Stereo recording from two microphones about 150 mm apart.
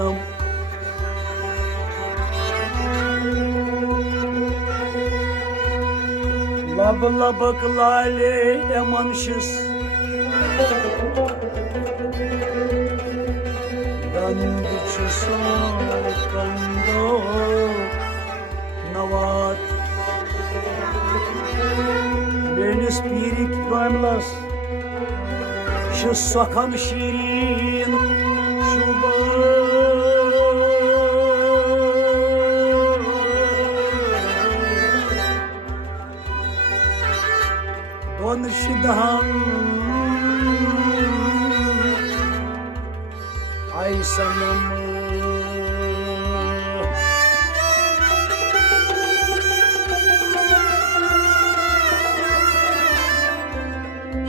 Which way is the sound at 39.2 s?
35° right (ahead or behind).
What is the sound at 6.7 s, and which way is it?
Music, 15° right (ahead or behind).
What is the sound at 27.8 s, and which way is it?
Music, 35° right (ahead or behind).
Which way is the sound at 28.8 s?
40° right (ahead or behind).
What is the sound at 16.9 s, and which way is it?
Music, 15° right (ahead or behind).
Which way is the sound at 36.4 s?
35° right (ahead or behind).